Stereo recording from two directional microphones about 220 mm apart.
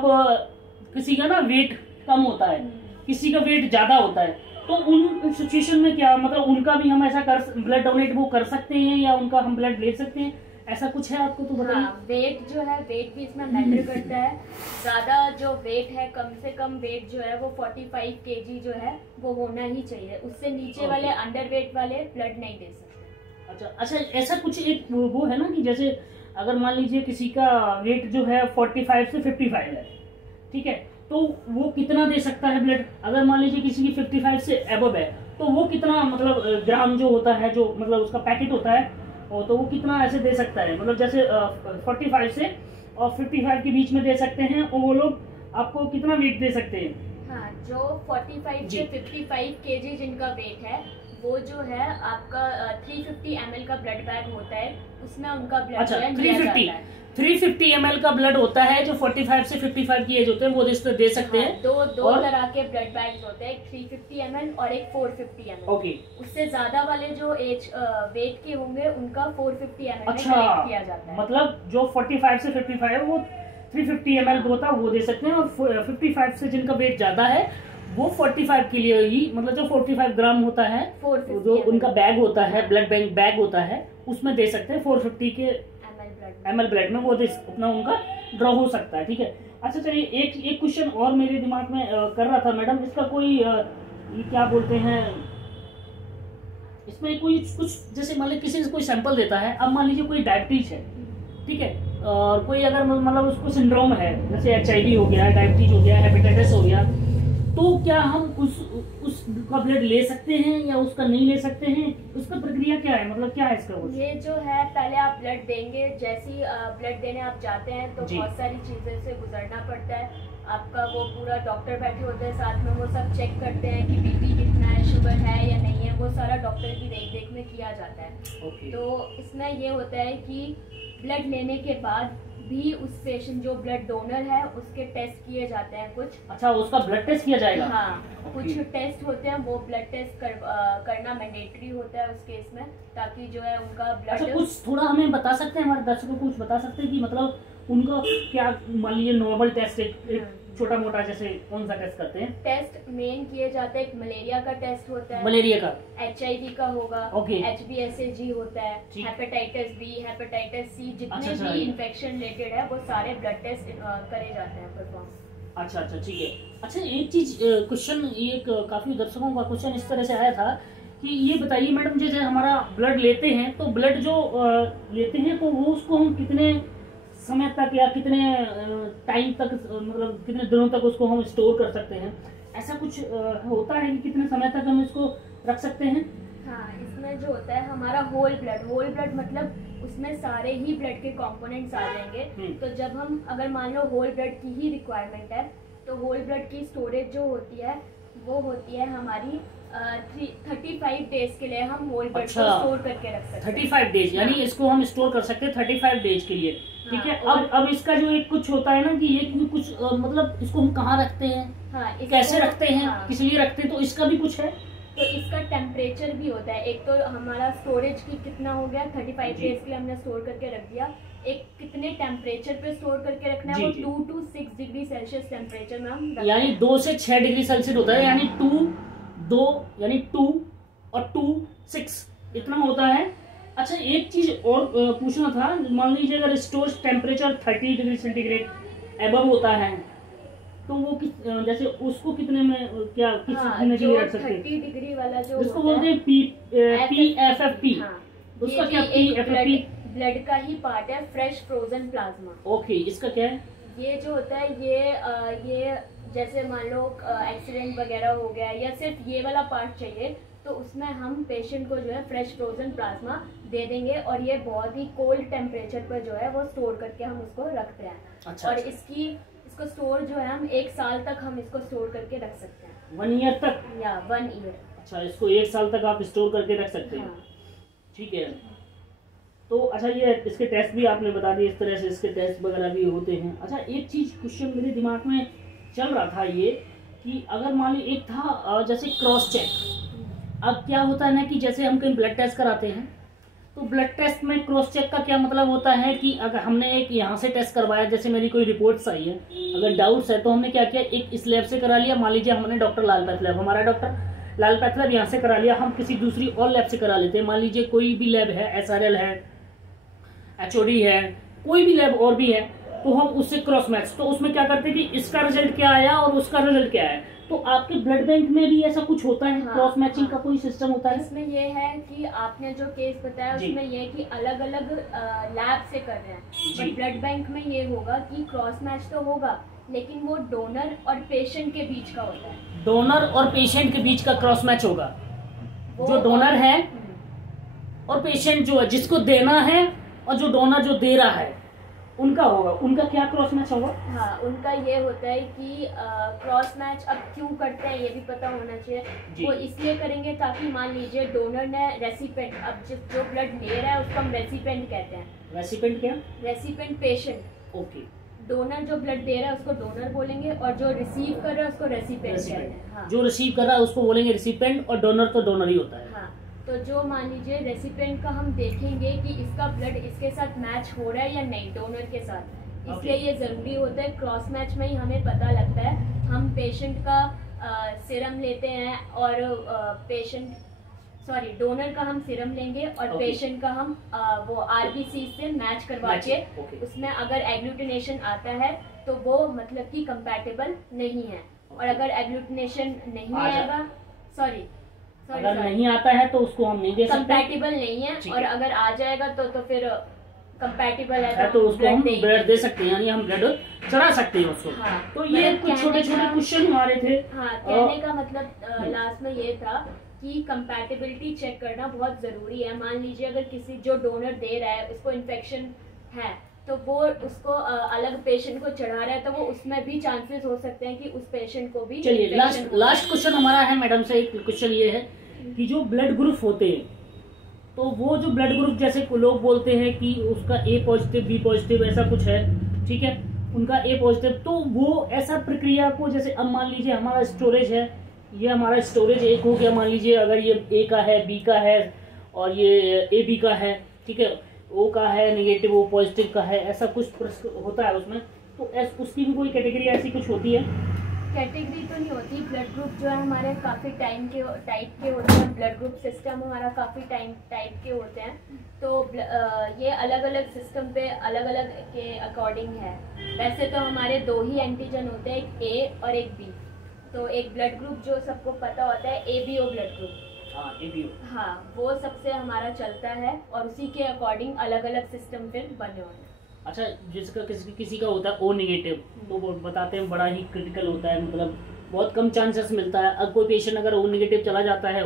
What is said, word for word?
किसी का ना वेट कम होता है, किसी का वेट ज्यादा होता है, तो उन सिचुएशन में क्या मतलब उनका भी हम ऐसा कर ब्लड डोनेट वो कर सकते हैं या उनका हम ब्लड ले सकते हैं, ऐसा कुछ है आपको तो बताइए। हाँ, वेट जो है वेट भी इसमें मैटर करता है। ज़्यादा जो वेट है, कम से कम वेट जो है वो पैंतालीस केजी जो है वो होना ही चाहिए, उससे नीचे वाले अंडर वेट वाले ब्लड नहीं दे सकते। अच्छा अच्छा, ऐसा कुछ एक वो है ना कि जैसे अगर मान लीजिए किसी का वेट जो है पैंतालीस से पचपन है, ठीक है, तो वो कितना दे सकता है ब्लड। अगर मान लीजिए किसी की पचपन से अबव है तो वो कितना मतलब ग्राम जो होता है, जो मतलब उसका पैकेट होता है, और तो वो कितना ऐसे दे सकता है, मतलब जैसे पैंतालीस से और पचपन के बीच में दे सकते हैं, और वो लोग आपको कितना वेट दे सकते हैं। हाँ, जो पैंतालीस से पचपन केजी जिनका वेट है वो जो है आपका तीन सौ पचास एम एल का ब्लड बैग होता है, उसमें उनका ब्लड अच्छा, तीन सौ पचास तीन सौ पचास एम एल का ब्लड होता है जो पैंतालीस से पचपन की एज होते हैं वो दे, दे सकते हाँ, हैं। दो दो तरह के ब्लड बैग्स होते हैं, एक तीन सौ पचास एम एल और एक चार सौ पचास एम एल। ओके, उससे ज्यादा वाले जो एज वेट के होंगे उनका चार सौ पचास एम एल अच्छा, में कलेक्ट किया जाता है। मतलब जो पैंतालीस से पचपन है वो तीन सौ पचास एम एल होता है वो दे सकते हैं, और पचपन से जिनका वेट ज्यादा है वो पैंतालीस के लिए ही, मतलब जो पैंतालीस ग्राम होता है जो उनका बैग होता है, ब्लड बैंक बैग होता है, उसमें दे सकते हैं। चार सौ पचास के एम एल ब्लड में वो अपना उनका ड्रॉ हो सकता है, ठीक है। अच्छा चलिए, एक एक क्वेश्चन और मेरे दिमाग में आ, कर रहा था मैडम, इसका कोई आ, ये क्या बोलते हैं, इसमें कोई कुछ जैसे मान लीजिए किसी से कोई सैंपल देता है, अब मान लीजिए कोई डायबिटीज है, ठीक है, और कोई अगर मतलब उसको सिंड्रोम है, जैसे एच आई वी हो गया, डायबिटीज हो गया, हेपेटाइटिस हो गया, तो क्या हम उस उसका ब्लड ले सकते हैं या उसका नहीं ले सकते हैं, उसका प्रक्रिया क्या है, मतलब क्या है इसका? ये जो है पहले आप ब्लड देंगे, जैसी ब्लड देने आप जाते हैं तो बहुत सारी चीज़ें से गुजरना पड़ता है। आपका वो पूरा डॉक्टर बैठे होते हैं साथ में, वो सब चेक करते हैं कि बीपी कितना है, शुगर है या नहीं है, वो सारा डॉक्टर की देख देख में किया जाता है। तो इसमें ये होता है कि ब्लड लेने के बाद भी उस पेशेंट जो ब्लड डोनर है उसके टेस्ट किए जाते हैं कुछ। अच्छा, उसका ब्लड टेस्ट किया जाएगा? हाँ, कुछ टेस्ट होते हैं, वो ब्लड टेस्ट कर, आ, करना मैंडेटरी होता है उस केस में, ताकि जो है उनका ब्लड। अच्छा, कुछ थोड़ा हमें बता सकते हैं, हमारे दर्शकों को कुछ बता सकते हैं कि मतलब उनका क्या, मान लीजिए नॉर्मल टेस्ट एक छोटा मोटा जैसे कौन सा टेस्ट करते हैं? टेस्ट मेन किए जाते हैं, एक मलेरिया का टेस्ट होता है, मलेरिया का, एच आई वी का होगा, एच बी एस ए जी होता है, हेपेटाइटिस बी, हेपेटाइटिस सी, जितने अच्छा, भी अच्छा, इन्फेक्शन रिलेटेड है वो सारे ब्लड टेस्ट करे जाते हैं परफॉर्म। अच्छा अच्छा, ठीक है। अच्छा, एक चीज क्वेश्चन, ये काफी दर्शकों का क्वेश्चन इस तरह से आया था कि ये बताइए मैडम, जैसे हमारा ब्लड लेते हैं तो ब्लड जो लेते हैं तो वो उसको हम कितने समय तक या कितने टाइम तक, मतलब कितने दिनों तक उसको हम स्टोर कर सकते हैं, ऐसा कुछ होता है कि कितने समय तक हम इसको रख सकते हैं? हाँ, इसमें जो होता है हमारा होल ब्लड, होल ब्लड मतलब उसमें सारे ही ब्लड के कंपोनेंट्स आ जाएंगे। तो जब हम अगर मान लो होल ब्लड की ही रिक्वायरमेंट है तो होल ब्लड की स्टोरेज जो होती है वो होती है हमारी थर्टी फाइव डेज के लिए, हम होल ब्लड को स्टोर करके रख सकते हैं। थर्टी फाइव डेज यानी इसको हम स्टोर कर सकते हैं थर्टी फाइव डेज के लिए, ठीक है। अब अब इसका जो एक कुछ होता है ना कि ये कुछ आ, मतलब इसको हम कहाँ रखते हैं, हाँ, कैसे रखते हैं, हाँ, किस लिए रखते हैं, तो इसका भी कुछ है। तो इसका टेम्परेचर भी होता है, एक तो हमारा स्टोरेज की कितना हो गया, थर्टी फाइव डेज के लिए हमने स्टोर करके रख दिया, एक कितने टेम्परेचर पे स्टोर करके रखना है, वो to to six degree Celsius temperature में हम, यानी दो से छह डिग्री सेल्सियस होता है, यानी टू दो यानी टू और टू सिक्स इतना होता है। अच्छा, एक चीज और पूछना था, मान लीजिए अगर store temperature thirty degree centigrade above होता है तो वो किस, जैसे उसको कितने में क्या किस हाँ, के लिए रख सकते हैं? थर्टी डिग्री वाला जो जिसको बोलते हैं P P F F P, उसका क्या ब्लड ब्लड का ही पार्ट है, फ्रेश फ्रोजन प्लाज्मा। ओके, इसका क्या है? ये जो होता है ये आ, ये जैसे मान लो एक्सीडेंट वगैरह हो गया या सिर्फ ये वाला पार्ट चाहिए तो उसमें हम पेशेंट को जो है फ्रेश फ्रोजन प्लाज्मा दे देंगे और ये बहुत ही कोल्ड टेम्परेचर पर जो है वो स्टोर करके हम उसको रखते हैं। अच्छा, और अच्छा। इसकी इसको स्टोर जो है हम एक साल तक हम इसको स्टोर करके रख सकते हैं। वन ईयर तक? या वन ईयर। अच्छा, इसको एक साल तक आप स्टोर करके रख सकते हैं। हाँ। ठीक है, तो अच्छा ये इसके टेस्ट भी आपने बता दिए, इस तरह से इसके टेस्ट वगैरह भी होते हैं। अच्छा, एक चीज़ क्वेश्चन मेरे दिमाग में चल रहा था ये कि अगर मान ली एक था जैसे क्रॉस चेक, अब क्या होता है ना कि जैसे हम कहीं ब्लड टेस्ट कराते हैं तो ब्लड टेस्ट में क्रॉस चेक का क्या मतलब होता है कि अगर हमने एक यहाँ से टेस्ट करवाया, जैसे मेरी कोई रिपोर्ट्स आई है, अगर डाउट्स है तो हमने क्या किया, एक इस लैब से करा लिया, मान लीजिए हमने डॉक्टर लाल पैथ लैब, हमारा डॉक्टर लाल पैथ लैब यहाँ से करा लिया, हम किसी दूसरी और लैब से करा लेते हैं, मान लीजिए कोई भी लैब है, एस आर एल है, एच ओ डी है, कोई भी लैब और भी है, तो हम उससे क्रॉस मैच, तो उसमें क्या करते हैं कि इसका रिजल्ट क्या आया और उसका रिजल्ट क्या है, तो आपके ब्लड बैंक में भी ऐसा कुछ होता है? हाँ, क्रॉस मैचिंग हाँ, का कोई सिस्टम होता है? इसमें ये है कि आपने जो केस बताया उसमें ये कि अलग अलग लैब से कर रहे हैं, बट ब्लड बैंक में ये होगा कि क्रॉस मैच तो होगा लेकिन वो डोनर और पेशेंट के बीच का होता है। डोनर और पेशेंट के बीच का क्रॉस मैच होगा, जो डोनर है और पेशेंट जो है जिसको देना है और जो डोनर जो दे रहा है उनका होगा। उनका क्या क्रॉस मैच होगा? हाँ, उनका ये होता है कि क्रॉस मैच अब क्यों करते हैं ये भी पता होना चाहिए। वो इसलिए करेंगे ताकि मान लीजिए डोनर ने रेसिपेंट, अब जिस जो ब्लड ले रहा है उसको हम रेसिपेंट कहते हैं। रेसिपेंट क्या? Recipient patient. ओके। डोनर जो ब्लड दे रहा है उसको डोनर बोलेंगे और जो रिसीव कर रहा है उसको रेसिपेंट कहते हैं। हाँ। जो रिसीव कर रहा है उसको बोलेंगे रेसिपेंट और डोनर तो डोनर ही होता है। हाँ, तो जो मान लीजिए रेसिपेंट का हम देखेंगे कि इसका ब्लड इसके साथ मैच हो रहा है या नहीं डोनर के साथ, इसलिए okay. ये ज़रूरी होता है। क्रॉस मैच में ही हमें पता लगता है। हम पेशेंट का आ, सीरम लेते हैं और आ, पेशेंट सॉरी डोनर का हम सीरम लेंगे और okay. पेशेंट का हम आ, वो आरबीसी से मैच करवा के okay. उसमें अगर एग्लूटिनेशन आता है तो वो मतलब कि कंपैटिबल नहीं है, और अगर एग्लूटिनेशन नहीं आएगा सॉरी अगर sorry. नहीं आता है तो उसको हम नहीं दे सकते, कंपैटिबल नहीं है, और अगर आ जाएगा तो तो फिर कंपैटिबल है तो, तो उसको हम ब्लड दे सकते हैं, यानी हम ब्लड चढ़ा सकते हैं उसको। हाँ, तो ये कुछ छोटे छोटे क्वेश्चन हमारे थे। हाँ, कहने का मतलब लास्ट में ये था कि कंपैटिबिलिटी चेक करना बहुत जरूरी है। मान लीजिए अगर किसी जो डोनर दे रहा है उसको इन्फेक्शन है तो वो उसको अलग पेशेंट को चढ़ा रहा है तो वो उसमें भी चांसेस हो सकते हैं कि उस पेशेंट को भी। चलिए लास्ट लास्ट क्वेश्चन हमारा है मैडम से, एक क्वेश्चन ये है कि जो ब्लड ग्रुप होते हैं तो वो जो ब्लड ग्रुप जैसे लोग बोलते हैं कि उसका ए पॉजिटिव बी पॉजिटिव ऐसा कुछ है, ठीक है, उनका ए पॉजिटिव, तो वो ऐसा प्रक्रिया को जैसे अब मान लीजिए हमारा स्टोरेज है, ये हमारा स्टोरेज एक हो गया, मान लीजिए अगर ये ए का है बी का है और ये ए बी का है, ठीक है, ओ का है नेगेटिव ओ पॉजिटिव का है, ऐसा कुछ होता है उसमें, तो उसकी भी कोई कैटेगरी ऐसी कुछ होती है? कैटेगरी तो नहीं होती। ब्लड ग्रुप जो है हमारे काफ़ी टाइम के टाइप के होते हैं, ब्लड ग्रुप सिस्टम हमारा काफ़ी टाइम टाइप के होते हैं, तो ये अलग अलग सिस्टम पे अलग अलग के अकॉर्डिंग है। वैसे तो हमारे दो ही एंटीजन होते हैं, एक ए और एक बी। तो एक ब्लड ग्रुप जो सबको पता होता है A B O blood group, हाँ ए बी ओ, हाँ वो सबसे हमारा चलता है और उसी के अकॉर्डिंग अलग अलग सिस्टम फिर बने हुए हैं। अच्छा, जिसका किसी किसी का होता है ओ नेगेटिव, तो वो बताते हैं बड़ा ही क्रिटिकल होता है, मतलब बहुत कम चांसेस मिलता है। अब कोई पेशेंट अगर ओ नेगेटिव चला जाता है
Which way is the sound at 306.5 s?
15° right (ahead or behind).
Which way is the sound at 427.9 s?
10° right (ahead or behind).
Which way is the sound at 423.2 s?
15° right (ahead or behind).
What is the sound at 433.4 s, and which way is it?
A man's voice, 10° right (ahead or behind).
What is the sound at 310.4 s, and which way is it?
Speech, 15° right (ahead or behind).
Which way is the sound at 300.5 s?
15° right (ahead or behind).